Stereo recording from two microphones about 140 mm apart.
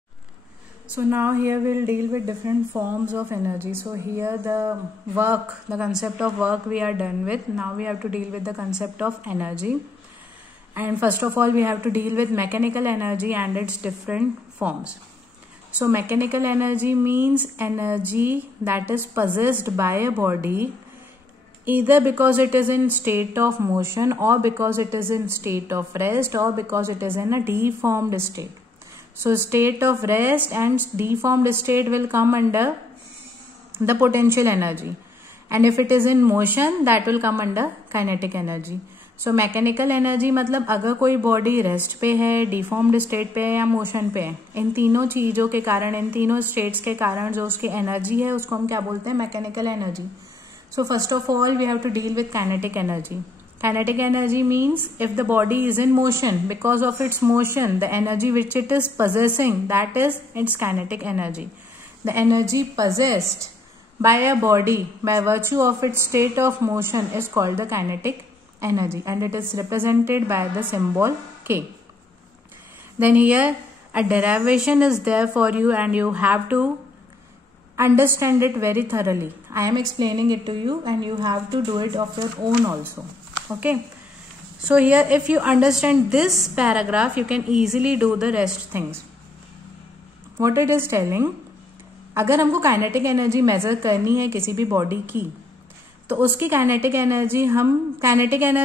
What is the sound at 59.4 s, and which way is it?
A woman's voice, 15° right (ahead or behind).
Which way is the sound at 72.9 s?
10° right (ahead or behind).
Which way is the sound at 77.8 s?
15° right (ahead or behind).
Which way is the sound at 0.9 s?
15° right (ahead or behind).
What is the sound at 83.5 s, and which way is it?
A woman's voice, 10° right (ahead or behind).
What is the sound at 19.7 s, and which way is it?
Speech, 20° right (ahead or behind).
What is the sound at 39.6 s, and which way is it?
A woman's voice, 15° right (ahead or behind).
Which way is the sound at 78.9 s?
20° right (ahead or behind).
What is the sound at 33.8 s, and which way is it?
A woman's voice, 15° right (ahead or behind).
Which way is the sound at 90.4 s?
20° right (ahead or behind).